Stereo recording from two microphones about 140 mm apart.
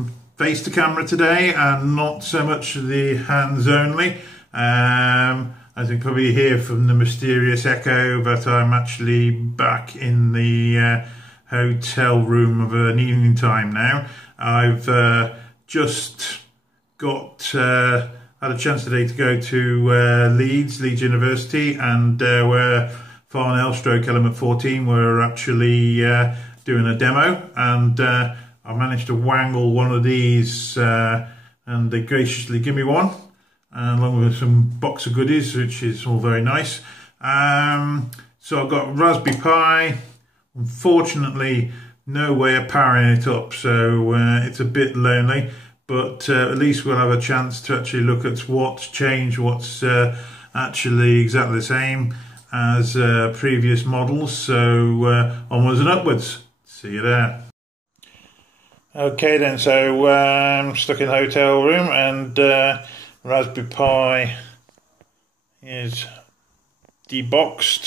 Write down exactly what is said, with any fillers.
face to camera today and not so much the hands only. Um, as you can probably hear from the mysterious echo, but I'm actually back in the uh, hotel room of an evening time now. I've uh, just got uh, had a chance today to go to uh, Leeds, Leeds University, and uh, where Farnell stroke Element fourteen were actually uh, doing a demo, and uh, I managed to wangle one of these uh, and they graciously give me one, and along with some box of goodies, which is all very nice. Um, so I've got Raspberry Pi. Unfortunately, no way of powering it up, so uh, it's a bit lonely, but uh, at least we'll have a chance to actually look at what's changed, what's uh, actually exactly the same as uh, previous models. So uh, onwards and upwards. See you there. Okay then, so uh, I'm stuck in the hotel room, and uh, Raspberry Pi is deboxed.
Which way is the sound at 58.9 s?
15° left (ahead or behind).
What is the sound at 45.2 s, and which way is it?
Speech, centre (ahead or behind).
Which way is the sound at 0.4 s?
Centre (ahead or behind).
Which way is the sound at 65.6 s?
15° left (ahead or behind).